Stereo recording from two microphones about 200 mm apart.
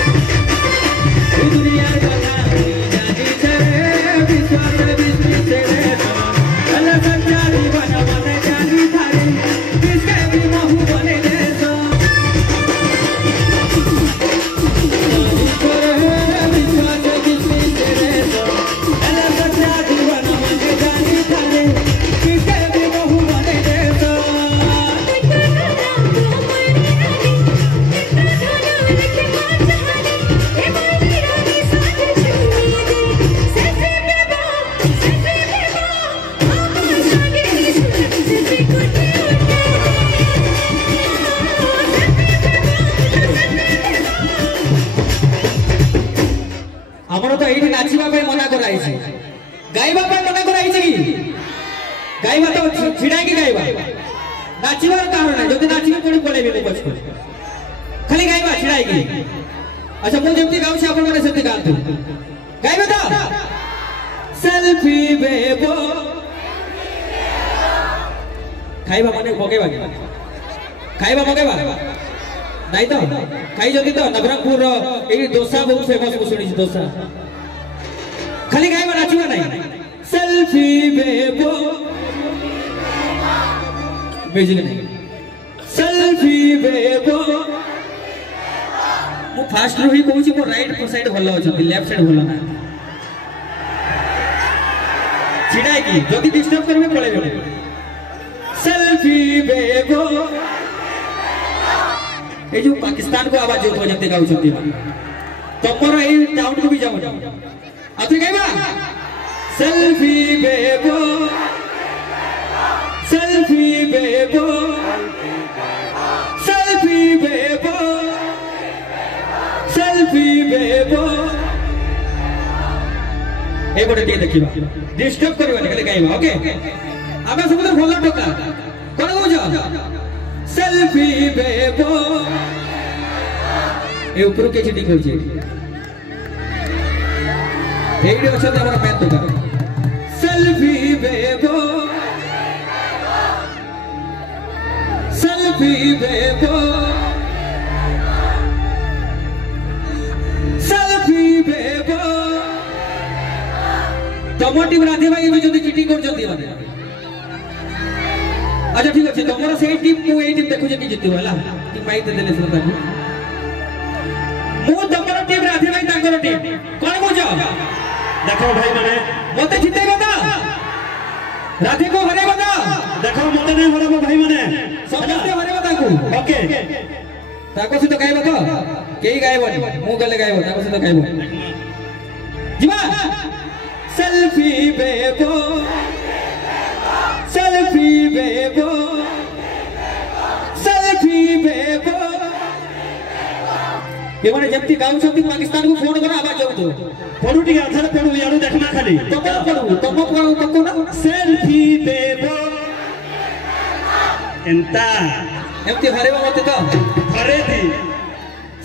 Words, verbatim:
ଆମର ତ ଏଇଠି ନାଚିବା ପାଇଁ ମନା କରାଇଛି, ଗାଇବା ପାଇଁ ମନା କରାଇଛି କି? ଗାଇବା ତ ଛିଡାଇକି ଗାଇବା, ନାଚିବାର କାରଣ ନାହିଁ। ଯଦି ନାଚିକି ପୁଣି ପଳେଇବି ମୁଁ ପଛକୁ, ଖାଲି ଗାଇବା ଛିଡାଇକି। ଆଚ୍ଛା ମୁଁ ଯେମିତି ଗାଉଛି ଆପଣ ମାନେ ସେମିତି ଗାଆନ୍ତୁ, ଗାଇବେ ତ? ସେଲ୍ଫି ବେବୋ ଖାଇବା ମାନେ ମଗେଇବା, ଖାଇବା ମଗେଇବା ନାଇଁ ତ? ଖାଇଛନ୍ତି ତ? ନବରଙ୍ଗପୁର ଏଇ ଦୋସା ବହୁତ ଫେମସ, ମୁଁ ଶୁଣିଛି ଦୋସା। ଖାଲି ଗାଇବା, ନାଚିବା ନାହିଁ। ସେଲ୍ଫି ବେବୋ ମ୍ୟୁଜିକ ନାହିଁ। ସେଲ୍ଫି ବେବୋ ମୁଁ ଫାଷ୍ଟରୁ ହିଁ କହୁଛି, ମୋ ରାଇଟ୍ ସାଇଡ୍ ଭଲ ଅଛନ୍ତି, ଲେଫ୍ଟ ସାଇଡ୍ ଭଲ ନା। ଛିଡାଇକି ଯଦି ଡିଷ୍ଟର୍ବ କରିବେ ପଳେଇବେ। ସେଲ୍ଫି ବେବୋ ये जो पाकिस्तान को आवाज जो जब गाँव तमर ये टाउन को भी जाओ कहवा सेल्फी बेबो सेल्फी बेबो सेल्फी बेबो सेल्फी बेबो ए गोटे टे देखिबा डिस्टर्ब करबानी खाली गाइबा ओके आबे सब तो भलो टका कोन कहू सेल्फी बेबो ए ऊपर के चिटिंग हो जे एडी अछन हमर पेन टका सेल्फी बेबो सेल्फी बेबो सेल्फी बेबो टमाटी राधे भाई भी जदी चिटिंग कर जदी माने अच्छा ठीक है तुम से टीम मु ए टीम देखु जे कि जितु हला टीम भाई दे देले सुन ताकू मु तुमर टीम राधे भाई तांकर टीम कोन बुझो देखो भाई माने मते जितेबो ना राधे को हरेबो ना देखो मते नै हरेबो भाई माने समस्ते हरेबो ताकू ओके ताको से तो गायबो तो केई गायबो मु गले गायबो ताको से तो गायबो जीवा सेल्फी बेबो सेल्फी बेबो सेल्फी बेबो ये माने जबती गाँव छथि पाकिस्तान को फोन करा आवाज जाऊ तो पढु टी आधार पढु यारू देखना खाली तो पढु तम पढु तको ना सेल्फी बेबो एंता एमती हरेबो मते तो हरे दी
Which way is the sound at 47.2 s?
45° left (ahead or behind).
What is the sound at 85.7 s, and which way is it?
A man's voice, 50° left (ahead or behind).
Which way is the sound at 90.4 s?
50° left (ahead or behind).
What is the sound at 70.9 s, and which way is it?
A man's voice, 50° left (ahead or behind).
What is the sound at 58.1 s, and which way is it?
A man's voice, 45° left (ahead or behind).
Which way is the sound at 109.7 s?
40° left (ahead or behind).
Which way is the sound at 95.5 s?
40° left (ahead or behind).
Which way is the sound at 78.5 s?
50° left (ahead or behind).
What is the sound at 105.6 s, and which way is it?
A man's voice, 45° left (ahead or behind).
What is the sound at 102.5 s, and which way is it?
A man's voice, 40° left (ahead or behind).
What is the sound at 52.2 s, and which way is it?
A man's voice, 45° left (ahead or behind).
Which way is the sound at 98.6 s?
40° left (ahead or behind).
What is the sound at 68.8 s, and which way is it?
A man's voice, 50° left (ahead or behind).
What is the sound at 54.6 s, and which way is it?
A man's voice, 45° left (ahead or behind).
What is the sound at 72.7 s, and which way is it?
A man's voice, 50° left (ahead or behind).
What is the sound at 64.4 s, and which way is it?
A man's voice, 50° left (ahead or behind).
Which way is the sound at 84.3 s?
55° left (ahead or behind).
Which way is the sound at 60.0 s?
45° left (ahead or behind).